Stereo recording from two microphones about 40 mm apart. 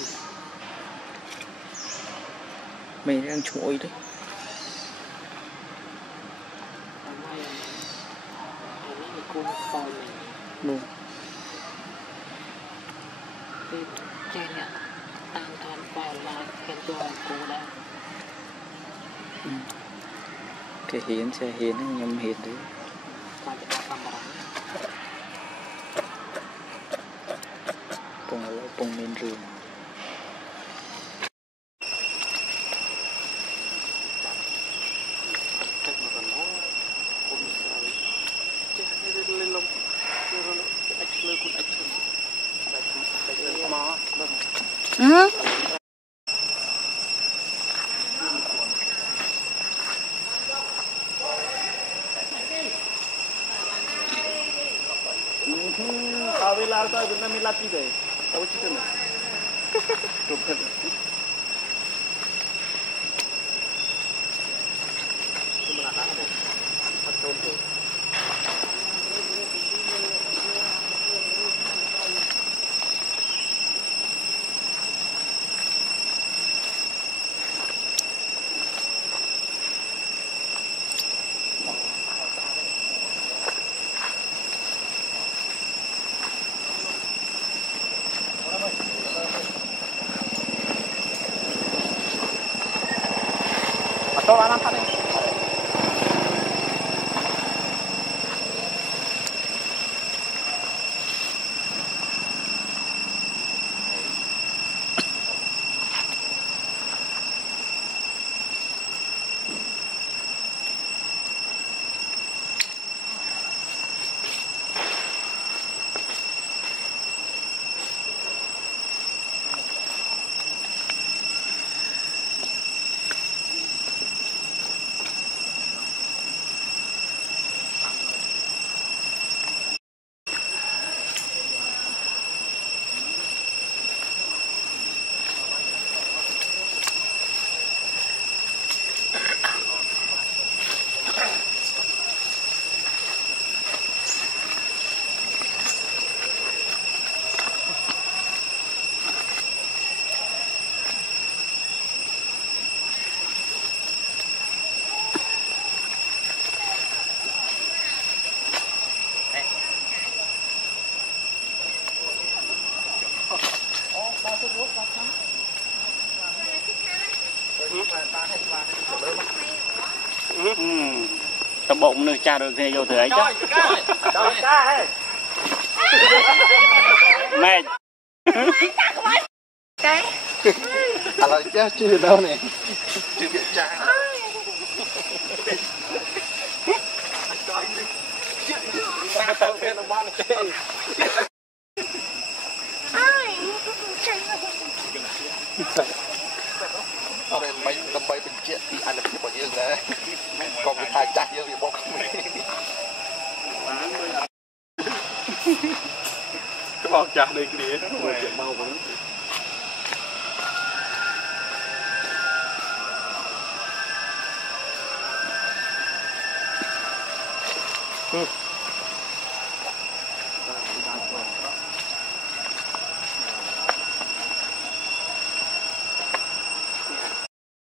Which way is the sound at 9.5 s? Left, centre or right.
Centre.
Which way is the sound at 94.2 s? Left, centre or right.
Right.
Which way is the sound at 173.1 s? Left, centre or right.
Right.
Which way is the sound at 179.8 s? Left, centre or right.
Right.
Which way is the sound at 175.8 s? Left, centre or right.
Right.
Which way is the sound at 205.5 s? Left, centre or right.
Centre.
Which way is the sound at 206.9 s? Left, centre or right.
Left.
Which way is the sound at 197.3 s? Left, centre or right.
Left.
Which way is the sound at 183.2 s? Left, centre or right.
Right.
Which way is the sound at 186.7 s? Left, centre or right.
Right.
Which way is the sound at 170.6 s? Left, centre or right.
Left.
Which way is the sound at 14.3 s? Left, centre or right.
Centre.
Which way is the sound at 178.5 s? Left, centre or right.
Right.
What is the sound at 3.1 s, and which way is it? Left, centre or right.
Speech, centre.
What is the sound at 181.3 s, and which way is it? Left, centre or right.
Speech, centre.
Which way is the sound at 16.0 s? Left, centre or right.
Centre.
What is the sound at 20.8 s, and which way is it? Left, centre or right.
Speech, centre.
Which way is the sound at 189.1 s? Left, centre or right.
Right.